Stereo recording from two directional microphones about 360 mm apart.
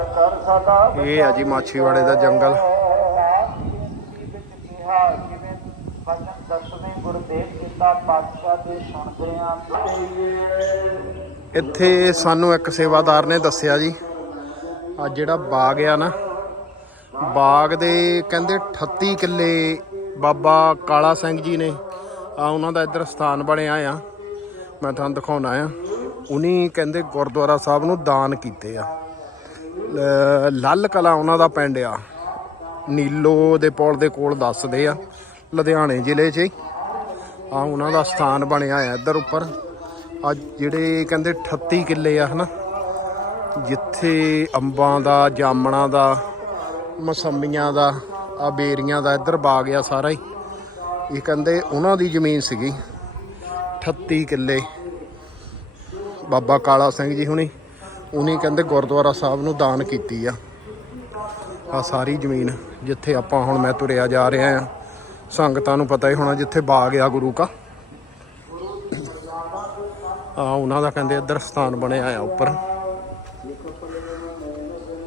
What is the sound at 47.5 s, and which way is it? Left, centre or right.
A man's voice, centre.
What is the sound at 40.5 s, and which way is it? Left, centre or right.
A man's voice, centre.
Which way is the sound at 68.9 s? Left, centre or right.
Centre.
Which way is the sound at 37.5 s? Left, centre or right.
Centre.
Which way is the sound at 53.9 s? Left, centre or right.
Centre.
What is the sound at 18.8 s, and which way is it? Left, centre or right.
A man's voice, centre.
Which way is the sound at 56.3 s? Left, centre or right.
Centre.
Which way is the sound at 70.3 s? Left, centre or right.
Centre.